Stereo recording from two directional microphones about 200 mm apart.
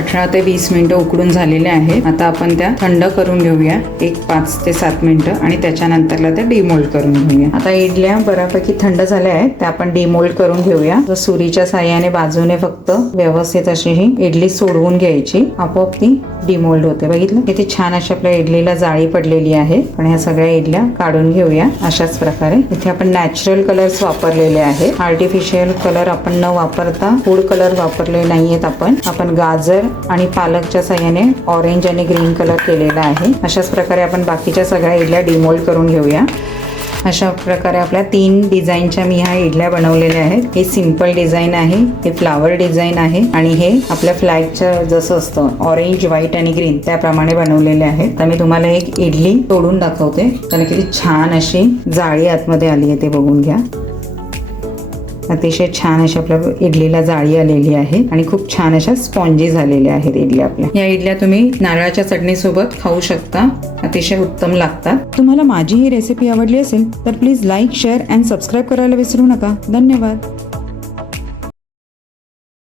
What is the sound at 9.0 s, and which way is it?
A woman's voice, 10° left (ahead or behind).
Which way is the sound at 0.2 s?
Centre (ahead or behind).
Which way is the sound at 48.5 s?
Centre (ahead or behind).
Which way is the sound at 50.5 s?
20° right (ahead or behind).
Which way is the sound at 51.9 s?
10° left (ahead or behind).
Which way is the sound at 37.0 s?
Centre (ahead or behind).